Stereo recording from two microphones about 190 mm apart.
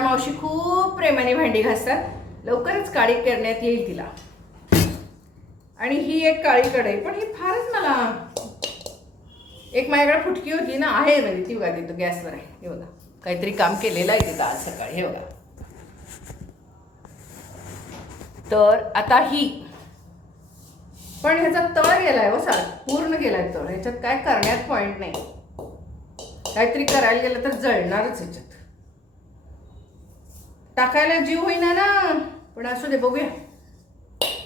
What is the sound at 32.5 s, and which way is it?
Speech, 10° left (ahead or behind).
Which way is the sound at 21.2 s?
5° left (ahead or behind).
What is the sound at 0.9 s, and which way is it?
A woman's voice, centre (ahead or behind).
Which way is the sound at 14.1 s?
30° left (ahead or behind).